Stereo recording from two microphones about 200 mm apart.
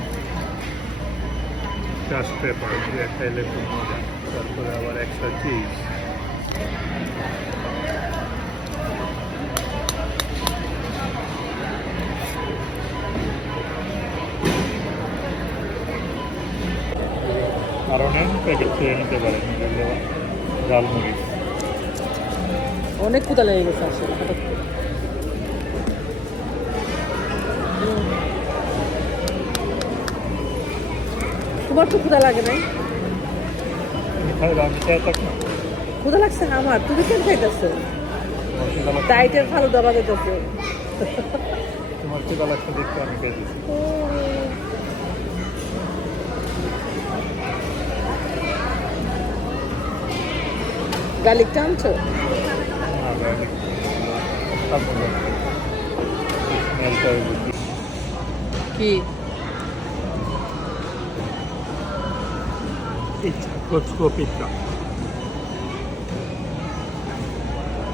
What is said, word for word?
চাষ পেপার দিয়ে খাইলে খুব মজা। তারপরে আবার একটা চিজ, কারণে প্যাকেট খেয়ে নিতে পারেন। ঝালমরিচ অনেক কোথা লেগে গেছে আসলে। তোমার তো ক্ষুধা লাগে নাই? ক্ষুধা লাগছে আমার, তুমি কেন খাইতেছো? ডায়েটের ভালো দাবা দিতেছে। তোমার ক্ষুধা লাগছে দেখতে আমি খাইতেছি। গার্লিক টানছো? কি Pizza, Costco pizza.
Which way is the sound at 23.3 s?
20° right (ahead or behind).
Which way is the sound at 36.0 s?
10° right (ahead or behind).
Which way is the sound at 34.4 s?
15° right (ahead or behind).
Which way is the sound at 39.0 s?
10° right (ahead or behind).